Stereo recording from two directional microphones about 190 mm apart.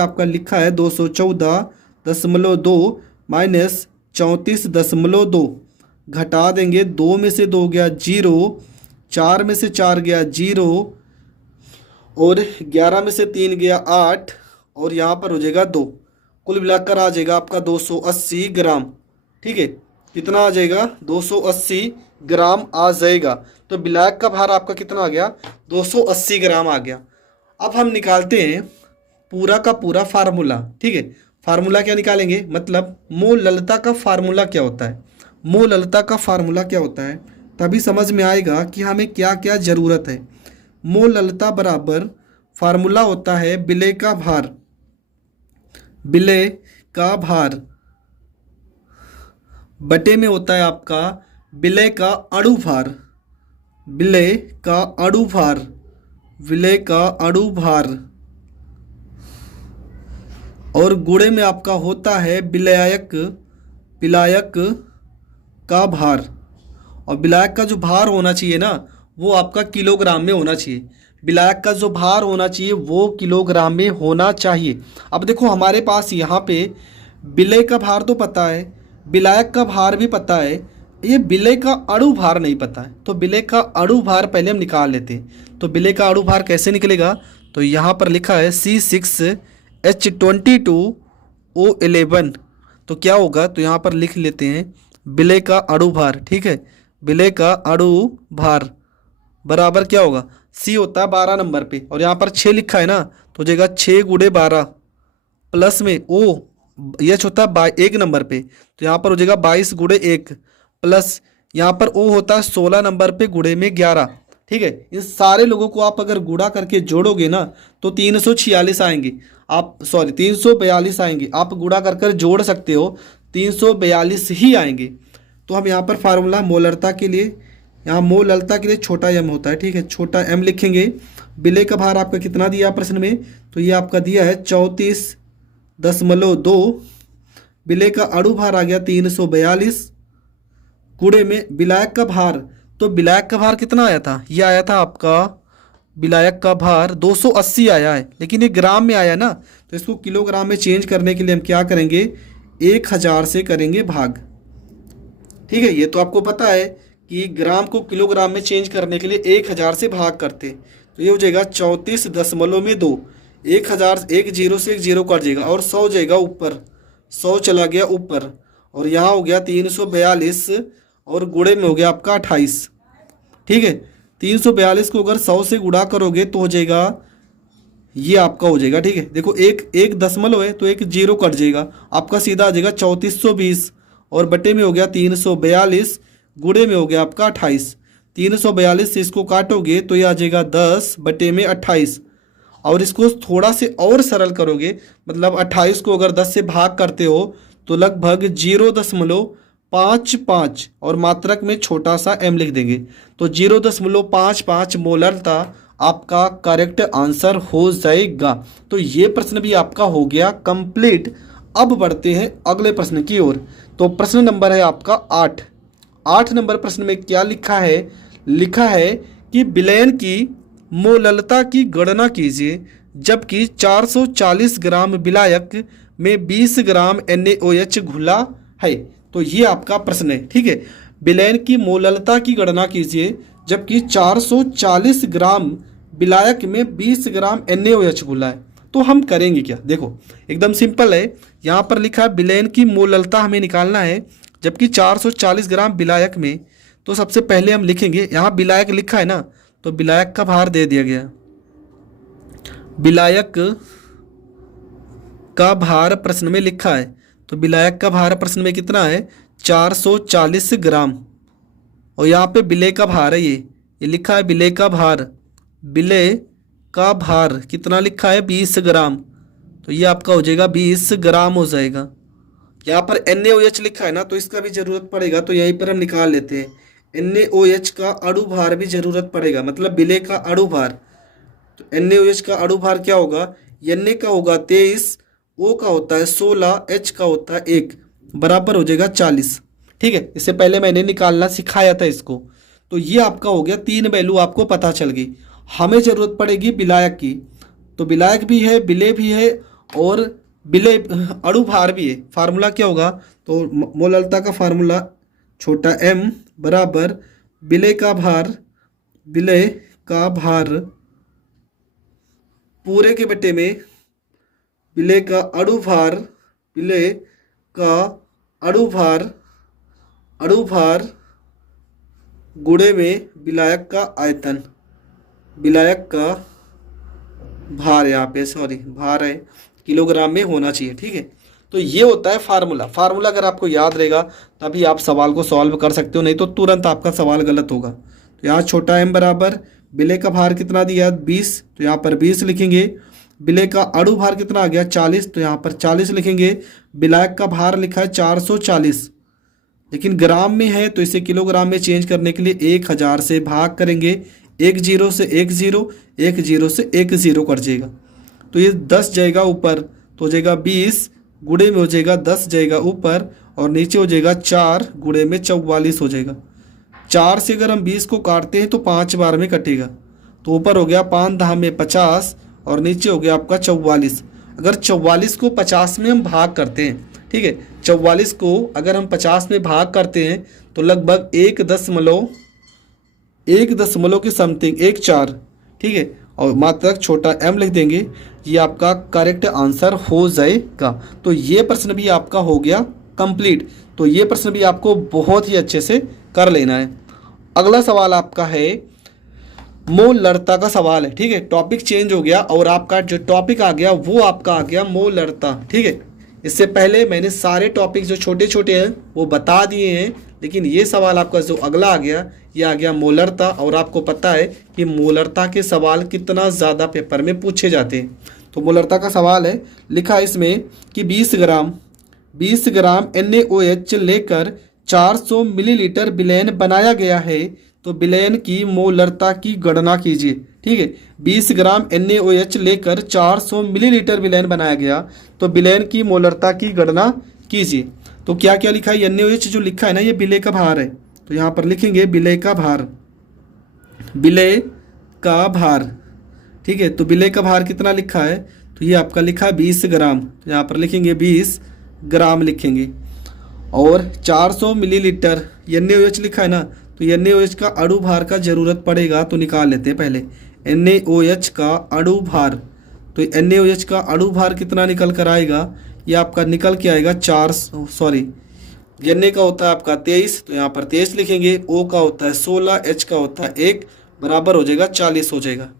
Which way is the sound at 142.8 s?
40° right (ahead or behind).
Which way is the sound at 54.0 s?
50° right (ahead or behind).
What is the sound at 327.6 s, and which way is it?
A man's voice, 50° right (ahead or behind).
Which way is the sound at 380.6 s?
50° right (ahead or behind).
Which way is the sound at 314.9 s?
50° right (ahead or behind).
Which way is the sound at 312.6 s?
50° right (ahead or behind).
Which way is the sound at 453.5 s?
25° right (ahead or behind).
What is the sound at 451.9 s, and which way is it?
A man's voice, 45° right (ahead or behind).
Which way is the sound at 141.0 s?
45° right (ahead or behind).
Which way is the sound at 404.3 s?
45° right (ahead or behind).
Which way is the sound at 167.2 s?
45° right (ahead or behind).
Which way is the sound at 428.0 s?
30° right (ahead or behind).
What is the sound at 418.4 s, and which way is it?
Speech, 30° right (ahead or behind).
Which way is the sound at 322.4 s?
45° right (ahead or behind).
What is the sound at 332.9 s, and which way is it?
A man's voice, 25° right (ahead or behind).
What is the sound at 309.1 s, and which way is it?
A man's voice, 50° right (ahead or behind).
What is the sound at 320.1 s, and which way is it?
A man's voice, 50° right (ahead or behind).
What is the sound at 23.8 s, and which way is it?
Speech, 30° right (ahead or behind).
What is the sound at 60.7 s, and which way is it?
Speech, 50° right (ahead or behind).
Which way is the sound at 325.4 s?
45° right (ahead or behind).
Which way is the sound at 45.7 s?
50° right (ahead or behind).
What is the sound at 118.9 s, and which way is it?
A man's voice, 45° right (ahead or behind).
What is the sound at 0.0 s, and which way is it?
Speech, 45° right (ahead or behind).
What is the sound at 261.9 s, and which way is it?
A man's voice, 65° right (ahead or behind).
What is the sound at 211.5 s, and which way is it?
Speech, 30° right (ahead or behind).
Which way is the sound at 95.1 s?
55° right (ahead or behind).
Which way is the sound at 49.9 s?
50° right (ahead or behind).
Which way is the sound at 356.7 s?
45° right (ahead or behind).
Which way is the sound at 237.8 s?
30° right (ahead or behind).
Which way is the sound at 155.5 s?
50° right (ahead or behind).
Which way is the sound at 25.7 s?
45° right (ahead or behind).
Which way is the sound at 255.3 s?
65° right (ahead or behind).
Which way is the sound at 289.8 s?
35° right (ahead or behind).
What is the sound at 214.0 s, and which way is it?
A man's voice, 25° right (ahead or behind).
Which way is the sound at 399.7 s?
25° right (ahead or behind).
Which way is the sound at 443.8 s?
45° right (ahead or behind).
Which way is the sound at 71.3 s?
50° right (ahead or behind).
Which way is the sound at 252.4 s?
65° right (ahead or behind).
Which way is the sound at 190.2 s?
40° right (ahead or behind).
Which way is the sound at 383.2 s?
35° right (ahead or behind).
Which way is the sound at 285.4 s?
50° right (ahead or behind).